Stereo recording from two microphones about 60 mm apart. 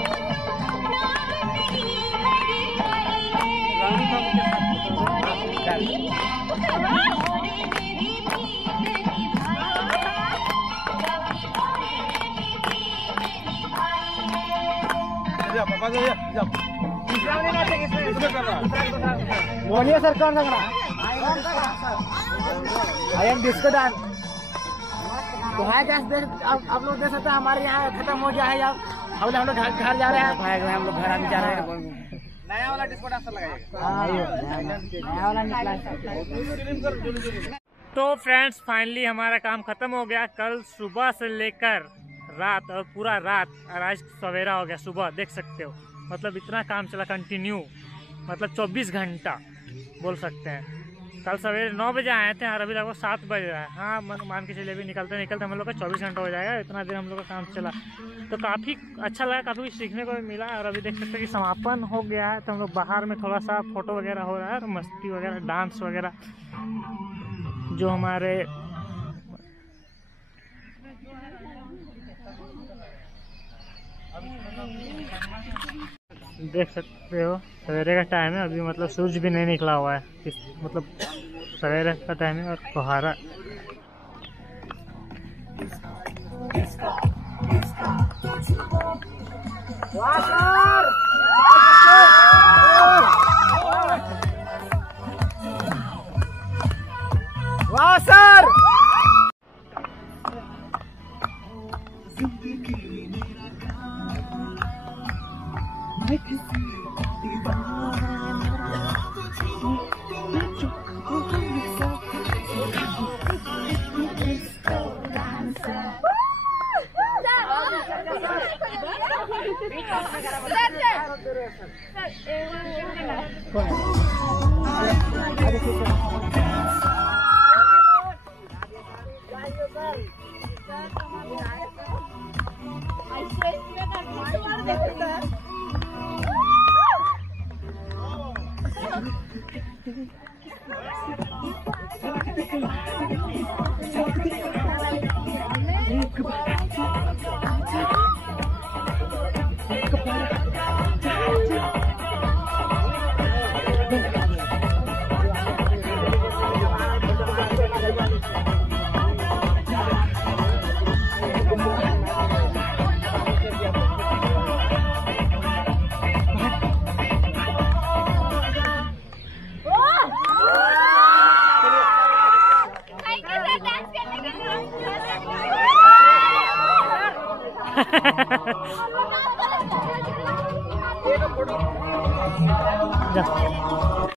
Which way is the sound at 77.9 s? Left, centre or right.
Left.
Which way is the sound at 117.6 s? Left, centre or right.
Right.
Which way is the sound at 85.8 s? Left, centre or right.
Right.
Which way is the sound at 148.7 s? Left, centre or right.
Left.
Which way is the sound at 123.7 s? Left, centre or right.
Left.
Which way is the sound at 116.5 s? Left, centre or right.
Right.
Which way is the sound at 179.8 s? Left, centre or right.
Right.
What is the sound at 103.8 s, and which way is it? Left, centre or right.
Music, left.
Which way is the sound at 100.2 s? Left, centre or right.
Right.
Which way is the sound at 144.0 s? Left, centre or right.
Left.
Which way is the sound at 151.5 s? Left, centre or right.
Left.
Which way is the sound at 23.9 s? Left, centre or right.
Left.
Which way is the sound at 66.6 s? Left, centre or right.
Left.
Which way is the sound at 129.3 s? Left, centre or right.
Right.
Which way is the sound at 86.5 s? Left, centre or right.
Right.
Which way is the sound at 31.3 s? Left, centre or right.
Left.